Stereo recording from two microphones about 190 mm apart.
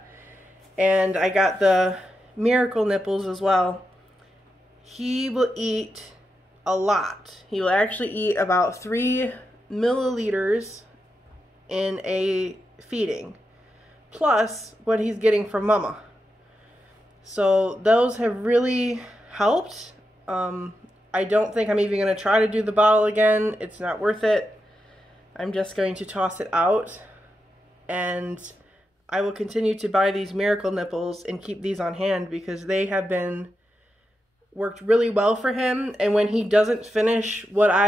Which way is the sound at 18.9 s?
5° right (ahead or behind).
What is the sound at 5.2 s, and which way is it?
Speech, centre (ahead or behind).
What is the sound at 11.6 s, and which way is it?
Speech, 5° right (ahead or behind).